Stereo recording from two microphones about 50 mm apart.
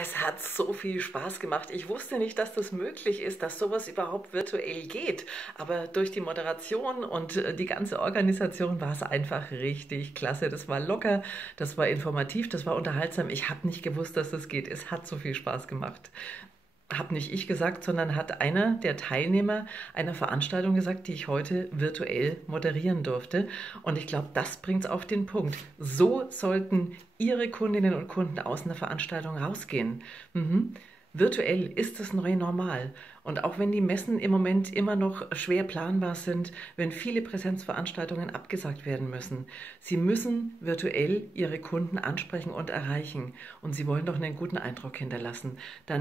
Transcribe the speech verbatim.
Es hat so viel Spaß gemacht. Ich wusste nicht, dass das möglich ist, dass sowas überhaupt virtuell geht. Aber durch die Moderation und die ganze Organisation war es einfach richtig klasse. Das war locker, das war informativ, das war unterhaltsam. Ich habe nicht gewusst, dass das geht. Es hat so viel Spaß gemacht. Habe nicht ich gesagt, sondern hat einer der Teilnehmer einer Veranstaltung gesagt, die ich heute virtuell moderieren durfte. Und ich glaube, das bringt es auf den Punkt. So sollten Ihre Kundinnen und Kunden aus einer Veranstaltung rausgehen. Mhm. Virtuell ist das neue Normal. Und auch wenn die Messen im Moment immer noch schwer planbar sind, wenn viele Präsenzveranstaltungen abgesagt werden müssen, Sie müssen virtuell Ihre Kunden ansprechen und erreichen. Und Sie wollen doch einen guten Eindruck hinterlassen. Dann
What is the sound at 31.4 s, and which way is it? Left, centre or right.
Speech, left.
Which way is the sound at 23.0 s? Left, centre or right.
Centre.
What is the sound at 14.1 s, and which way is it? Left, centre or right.
Speech, left.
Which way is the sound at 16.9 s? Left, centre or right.
Left.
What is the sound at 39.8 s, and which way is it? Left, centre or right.
Speech, left.